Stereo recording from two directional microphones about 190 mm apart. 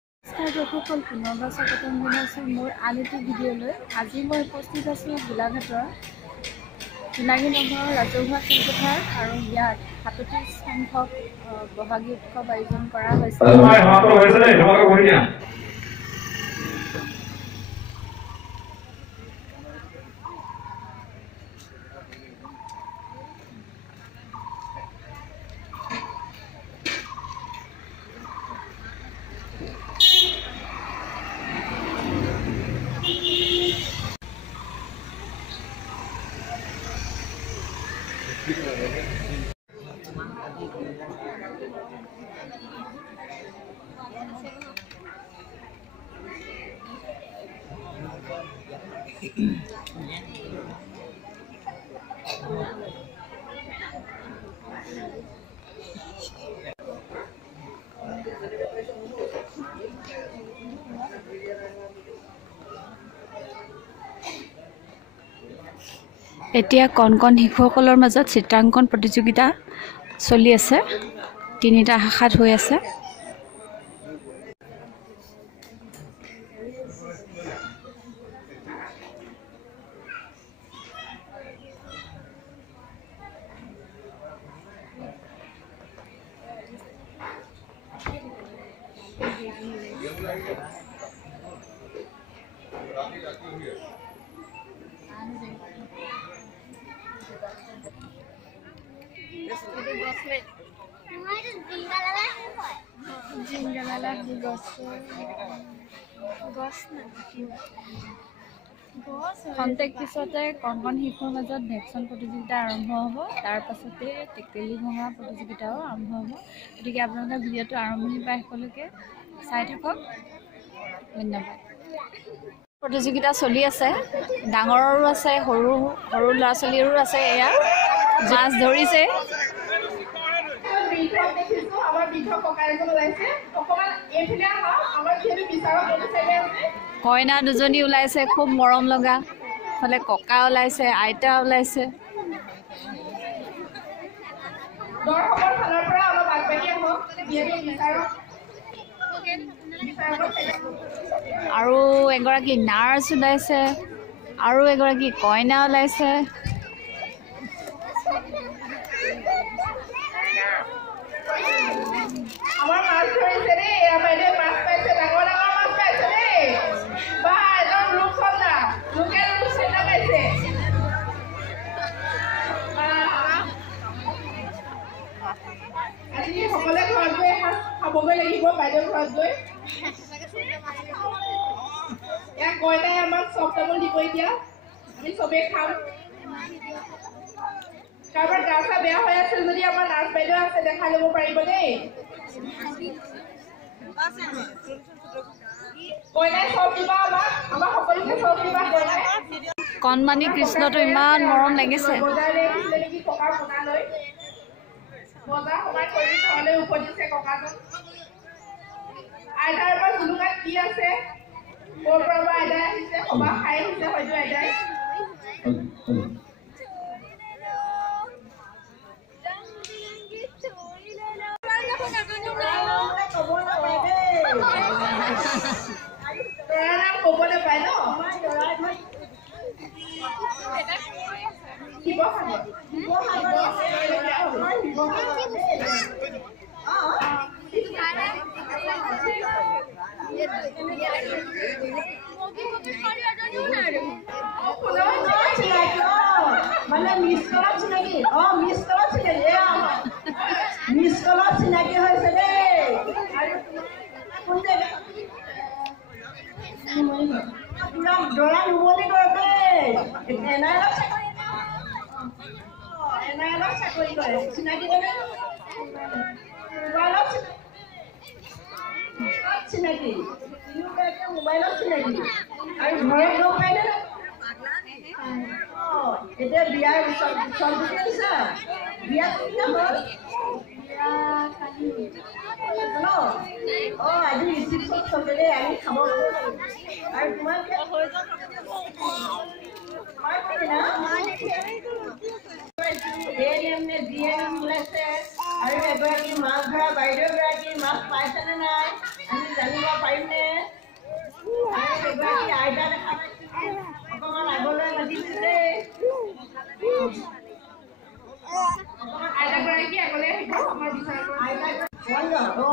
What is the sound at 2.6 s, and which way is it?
A woman's voice, 20° left (ahead or behind).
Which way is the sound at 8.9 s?
20° left (ahead or behind).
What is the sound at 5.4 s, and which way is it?
A woman's voice, 20° left (ahead or behind).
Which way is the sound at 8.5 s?
30° left (ahead or behind).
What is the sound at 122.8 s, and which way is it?
A woman's voice, 30° left (ahead or behind).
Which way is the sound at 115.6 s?
15° left (ahead or behind).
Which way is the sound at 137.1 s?
35° left (ahead or behind).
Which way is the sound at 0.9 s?
10° left (ahead or behind).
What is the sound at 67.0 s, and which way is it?
A woman's voice, 45° left (ahead or behind).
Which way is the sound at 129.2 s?
15° left (ahead or behind).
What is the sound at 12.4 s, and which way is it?
A woman's voice, 20° left (ahead or behind).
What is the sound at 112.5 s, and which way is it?
A woman's voice, 15° left (ahead or behind).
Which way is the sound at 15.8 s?
25° right (ahead or behind).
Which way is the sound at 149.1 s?
45° right (ahead or behind).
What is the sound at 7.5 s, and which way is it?
A woman's voice, 10° left (ahead or behind).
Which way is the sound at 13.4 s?
5° left (ahead or behind).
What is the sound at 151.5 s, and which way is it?
A woman's voice, 30° left (ahead or behind).